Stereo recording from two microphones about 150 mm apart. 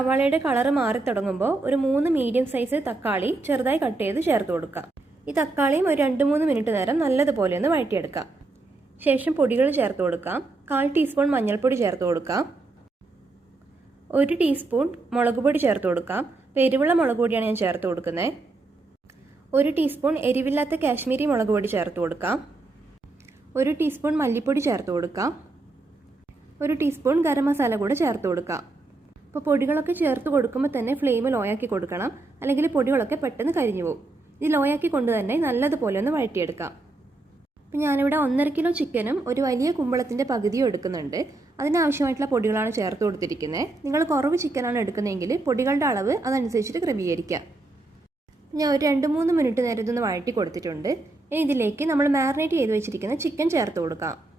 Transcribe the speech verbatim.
സവാളയുടെ കളർ മാറി തുടങ്ങുമ്പോൾ ഒരു മൂന്ന് മീഡിയം സൈസ് തക്കാളി ചെറുതായി കട്ട് ചെയ്ത് ചേർത്ത് കൊടുക്കാം. ഈ തക്കാളിയും ഒരു രണ്ട് മൂന്ന് മിനിറ്റ് നേരം നല്ലതുപോലെ ഒന്ന് വഴറ്റിയെടുക്കാം. ശേഷം പൊടികൾ ചേർത്ത് കൊടുക്കാം. കാൽ ടീസ്പൂൺ മഞ്ഞൾപ്പൊടി ചേർത്ത് കൊടുക്കാം. ഒരു ടീസ്പൂൺ മുളക് പൊടി ചേർത്ത് കൊടുക്കാം. എരിവുള്ള മുളക് പൊടിയാണ് ഞാൻ ചേർത്ത് കൊടുക്കുന്നത്. ഒരു ടീസ്പൂൺ എരിവില്ലാത്ത കാശ്മീരി മുളക് പൊടി ചേർത്ത് കൊടുക്കാം. ഒരു ടീസ്പൂൺ മല്ലിപ്പൊടി ചേർത്ത് കൊടുക്കാം. ഒരു ടീസ്പൂൺ ഗരം മസാല കൂടെ ചേർത്ത് കൊടുക്കാം. അപ്പോൾ പൊടികളൊക്കെ ചേർത്ത് കൊടുക്കുമ്പോൾ തന്നെ ഫ്ലെയിം ലോയാക്കി കൊടുക്കണം, അല്ലെങ്കിൽ പൊടികളൊക്കെ പെട്ടെന്ന് കരിഞ്ഞു പോകും. ഇത് ലോയാക്കി കൊണ്ട് തന്നെ നല്ലതുപോലെ ഒന്ന് വഴറ്റിയെടുക്കാം. അപ്പോൾ ഞാനിവിടെ ഒന്നര കിലോ ചിക്കനും ഒരു വലിയ കുമ്പളത്തിൻ്റെ പകുതിയും എടുക്കുന്നുണ്ട്. അതിനാവശ്യമായിട്ടുള്ള പൊടികളാണ് ചേർത്ത് കൊടുത്തിരിക്കുന്നത്. നിങ്ങൾ കുറവ് ചിക്കനാണ് എടുക്കുന്നതെങ്കിൽ പൊടികളുടെ അളവ് അതനുസരിച്ചിട്ട് ക്രമീകരിക്കാം. ഞാൻ ഒരു രണ്ട് മൂന്ന് മിനിറ്റ് നേരം ഇതൊന്ന് വഴറ്റി കൊടുത്തിട്ടുണ്ട്. ഇനി ഇതിലേക്ക് നമ്മൾ മാരിനേറ്റ് ചെയ്ത് വെച്ചിരിക്കുന്ന ചിക്കൻ ചേർത്ത് കൊടുക്കാം.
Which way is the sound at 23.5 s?
15° right (ahead or behind).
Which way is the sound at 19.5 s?
15° right (ahead or behind).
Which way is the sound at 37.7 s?
15° right (ahead or behind).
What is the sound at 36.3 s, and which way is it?
Speech, 15° right (ahead or behind).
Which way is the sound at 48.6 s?
25° right (ahead or behind).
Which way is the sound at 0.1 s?
15° right (ahead or behind).